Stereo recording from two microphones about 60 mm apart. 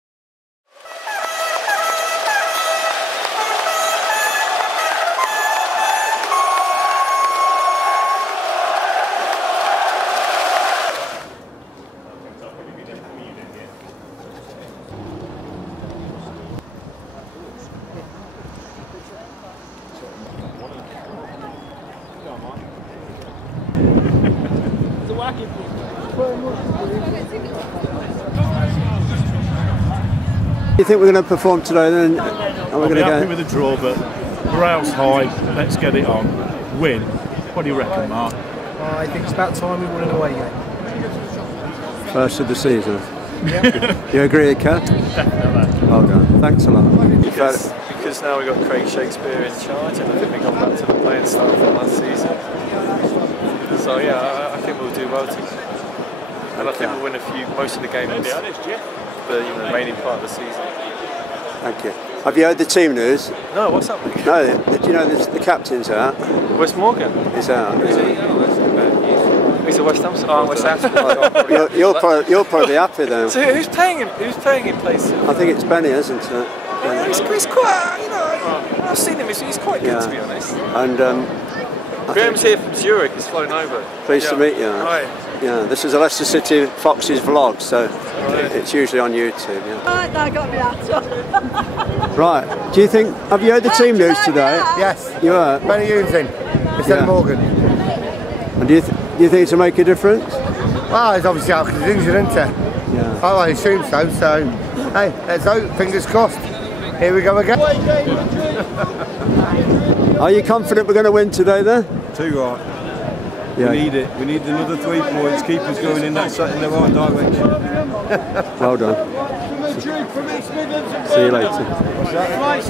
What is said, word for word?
You think we're going to perform today then? Are we I'll going be to happy go? with the draw, but morale's high, let's get it on. Win. What do you reckon, Mark? Uh, I think it's about time we won an away game. First of the season. Yeah. You agree, Kat? Definitely. Well done. Thanks a lot. Because, because now we've got Craig Shakespeare in charge, and I think we've gone back to the playing style from last season. So yeah, I, I think we'll do well today. And I think we'll win a few, most of the games, the you know, remaining part of the season. Thank you. Have you heard the team news? No, what's happening? No, the, you know the, the captain's out. Wes Morgan? Is out. Is he? Oh, that's good. He's a West Ham supporter. Oh, West Ham supporter. You're, you're, probably, you're probably happy then. So who's paying him? Who's paying in place of? I think it's Benny, isn't it? Yeah, he's, he's quite, you know, I've seen him, he's, he's quite good yeah. to be honest. And um, Graham's here from Zurich, he's flown over. Pleased yeah. to meet you. Hi. Yeah, this is a Leicester City Foxes vlog, so right. it's usually on YouTube. Yeah. Right, that got me out. Right, do you think, have you heard the team news today? Yes. You are? Benny Hume's in, instead yeah. of Morgan. And do you, th do you think it'll make a difference? Well, he's obviously out because he's injured, isn't he? Yeah. Oh, I assume so, so, hey, let's hope, fingers crossed. Here we go again. Are you confident we're going to win today then? Too right. Yeah. We need it. We need another three points. Keep us going in that in the right direction. Well done. See you later.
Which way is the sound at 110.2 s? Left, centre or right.
Centre.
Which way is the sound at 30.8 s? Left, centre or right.
Centre.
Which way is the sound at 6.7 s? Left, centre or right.
Centre.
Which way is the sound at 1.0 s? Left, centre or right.
Centre.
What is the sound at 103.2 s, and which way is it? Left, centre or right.
Speech, centre.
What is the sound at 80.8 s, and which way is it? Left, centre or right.
Speech, centre.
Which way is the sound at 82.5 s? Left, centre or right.
Left.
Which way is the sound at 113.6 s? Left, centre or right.
Centre.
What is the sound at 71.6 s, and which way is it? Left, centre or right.
Speech, centre.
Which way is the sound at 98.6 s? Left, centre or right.
Centre.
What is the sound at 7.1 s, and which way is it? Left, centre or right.
Crowd, centre.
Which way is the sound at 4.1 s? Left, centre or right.
Centre.